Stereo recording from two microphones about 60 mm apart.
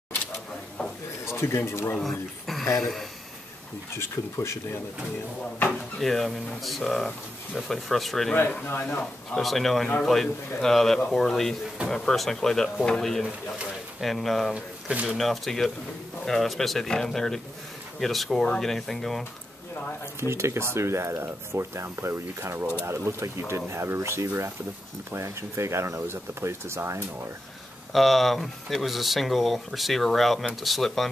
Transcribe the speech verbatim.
It's two games in a row where you've had it, you just couldn't push it in at the end. Yeah, I mean, it's uh, definitely frustrating, especially knowing he played uh, that poorly. I personally played that poorly and and um, couldn't do enough to get, uh, especially at the end there, to get a score or get anything going. Can you take us through that uh, fourth down play where you kind of rolled out? It looked like you didn't have a receiver after the, the play action fake. I don't know, is that the play's design or? Um, it was a single receiver route meant to slip under.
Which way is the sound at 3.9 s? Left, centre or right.
Left.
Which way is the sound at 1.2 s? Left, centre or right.
Left.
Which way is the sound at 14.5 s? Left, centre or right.
Centre.